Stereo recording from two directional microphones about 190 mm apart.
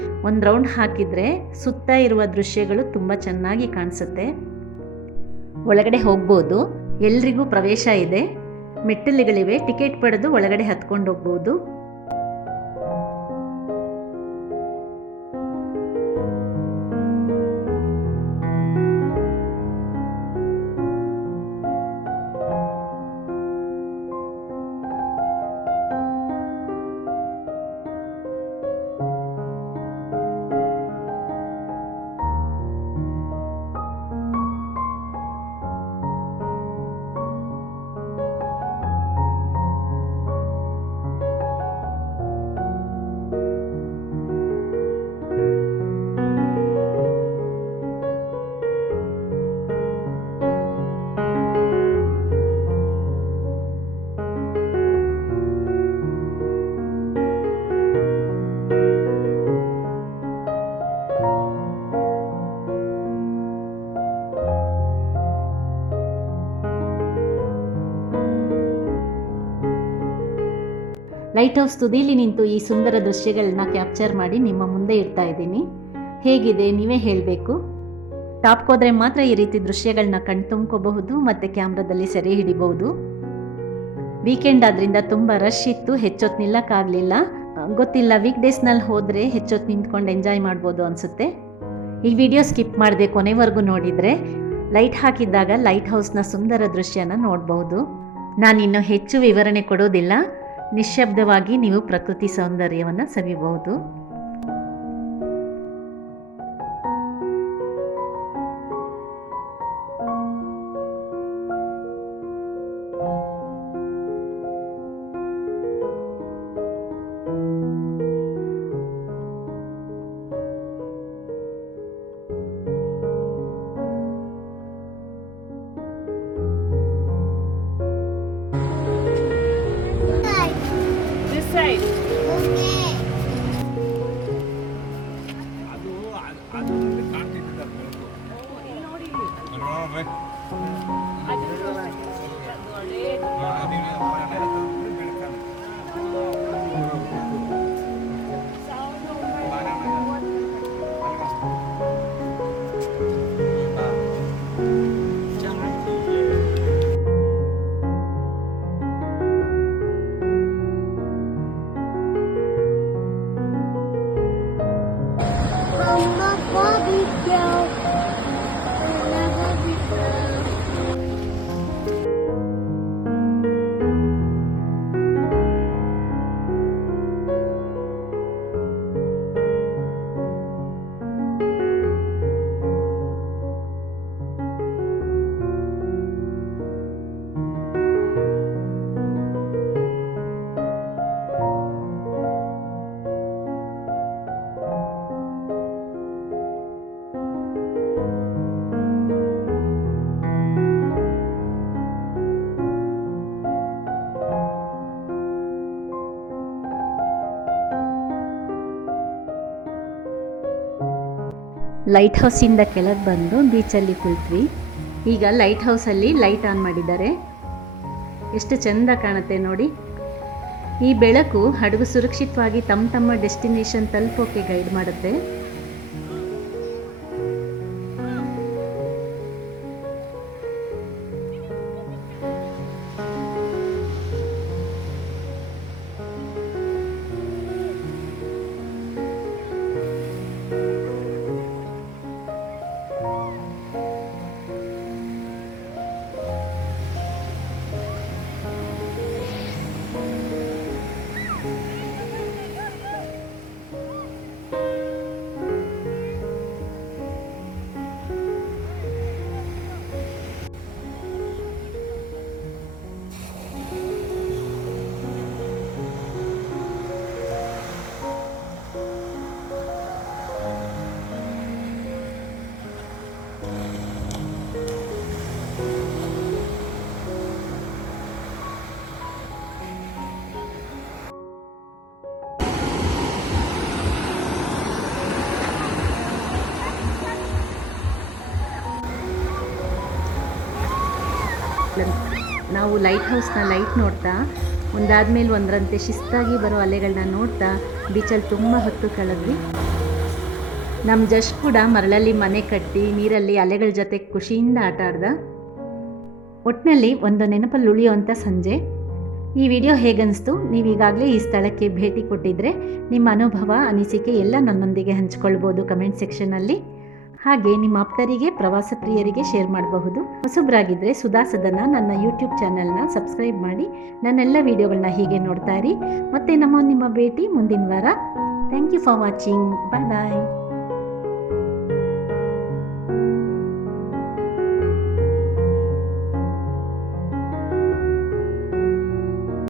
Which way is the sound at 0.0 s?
55° right (ahead or behind).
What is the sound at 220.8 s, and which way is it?
A woman's voice, 50° right (ahead or behind).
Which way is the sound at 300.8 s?
50° right (ahead or behind).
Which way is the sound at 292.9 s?
5° right (ahead or behind).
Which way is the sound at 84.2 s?
40° right (ahead or behind).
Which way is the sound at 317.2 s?
40° right (ahead or behind).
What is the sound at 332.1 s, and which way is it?
Music, centre (ahead or behind).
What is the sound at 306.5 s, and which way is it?
A woman's voice, 40° right (ahead or behind).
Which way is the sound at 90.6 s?
40° right (ahead or behind).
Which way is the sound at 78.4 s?
50° right (ahead or behind).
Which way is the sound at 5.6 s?
40° right (ahead or behind).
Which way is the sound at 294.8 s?
55° right (ahead or behind).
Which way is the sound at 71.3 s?
35° right (ahead or behind).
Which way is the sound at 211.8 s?
45° right (ahead or behind).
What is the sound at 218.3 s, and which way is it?
A woman's voice, 50° right (ahead or behind).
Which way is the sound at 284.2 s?
Centre (ahead or behind).